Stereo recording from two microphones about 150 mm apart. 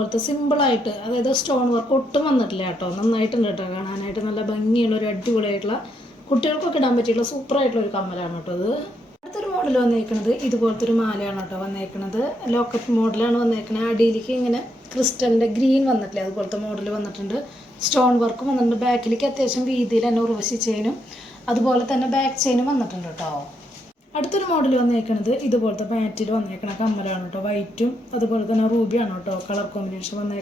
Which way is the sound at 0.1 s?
30° left (ahead or behind).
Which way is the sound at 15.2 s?
Centre (ahead or behind).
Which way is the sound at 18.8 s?
Centre (ahead or behind).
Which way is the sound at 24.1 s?
45° left (ahead or behind).